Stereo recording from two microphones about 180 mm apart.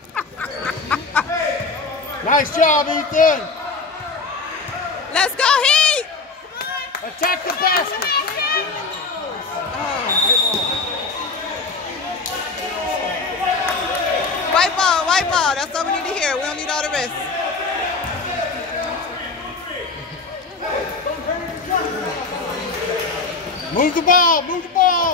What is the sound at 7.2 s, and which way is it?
Speech, 55° left (ahead or behind).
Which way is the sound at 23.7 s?
50° left (ahead or behind).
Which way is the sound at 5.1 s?
5° left (ahead or behind).